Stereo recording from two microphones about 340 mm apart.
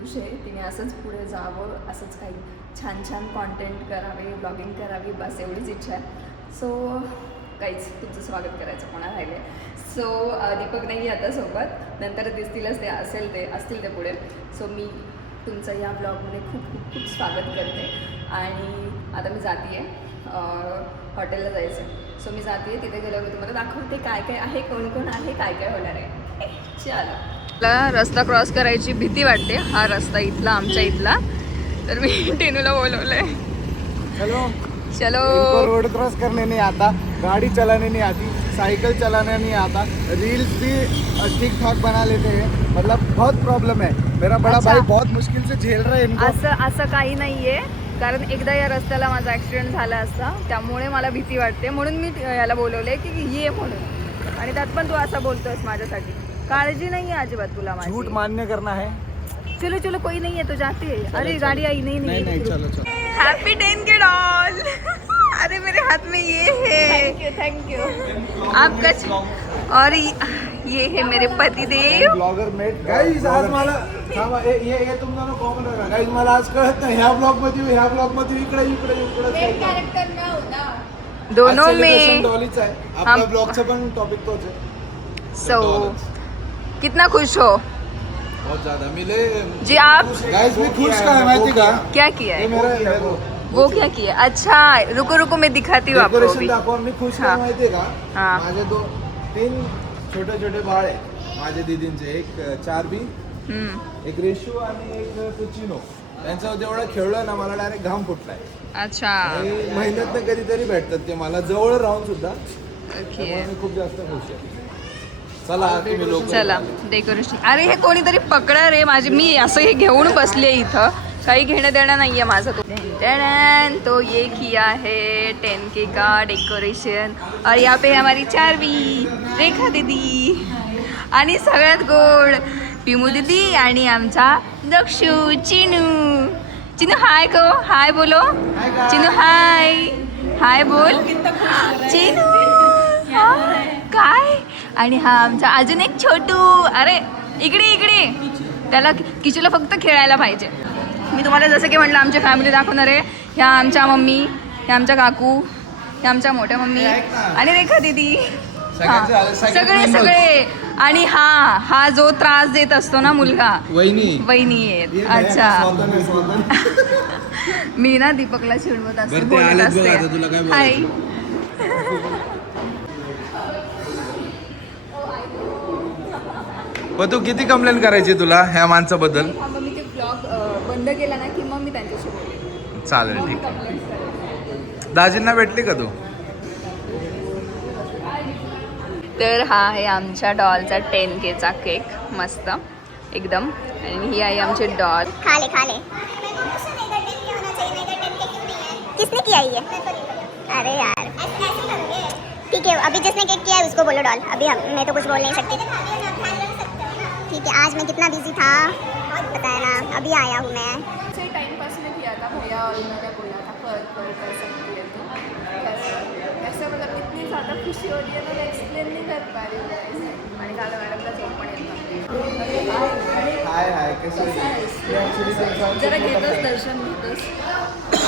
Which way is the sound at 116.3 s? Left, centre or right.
Centre.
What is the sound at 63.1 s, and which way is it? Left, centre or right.
Speech, centre.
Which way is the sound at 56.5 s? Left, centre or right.
Centre.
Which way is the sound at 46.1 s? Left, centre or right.
Centre.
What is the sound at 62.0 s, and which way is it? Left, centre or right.
Speech, left.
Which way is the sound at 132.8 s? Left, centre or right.
Centre.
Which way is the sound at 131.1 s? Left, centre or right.
Centre.